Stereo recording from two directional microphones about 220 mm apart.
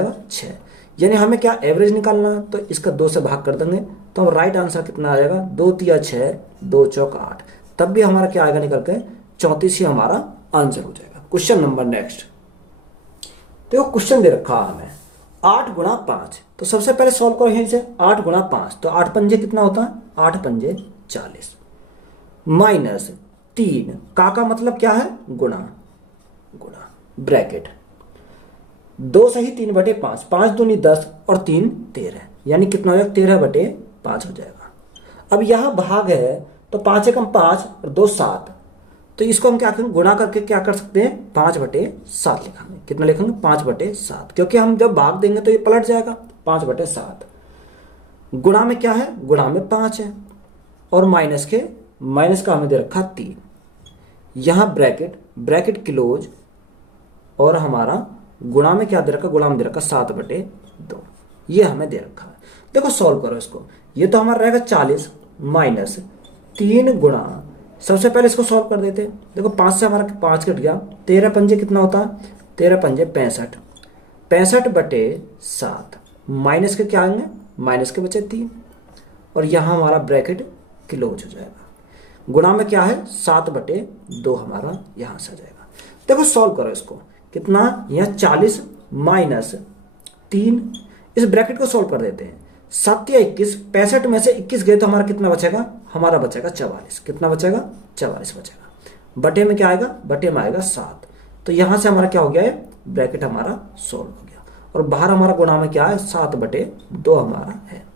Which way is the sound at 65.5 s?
50° right (ahead or behind).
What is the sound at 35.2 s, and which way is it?
Speech, 40° right (ahead or behind).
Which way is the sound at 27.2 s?
35° right (ahead or behind).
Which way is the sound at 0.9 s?
45° right (ahead or behind).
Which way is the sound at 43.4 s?
50° right (ahead or behind).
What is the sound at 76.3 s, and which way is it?
Speech, 45° right (ahead or behind).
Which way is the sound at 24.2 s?
50° right (ahead or behind).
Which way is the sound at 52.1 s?
30° right (ahead or behind).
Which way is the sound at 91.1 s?
45° right (ahead or behind).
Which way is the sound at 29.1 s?
30° right (ahead or behind).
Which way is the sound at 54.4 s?
45° right (ahead or behind).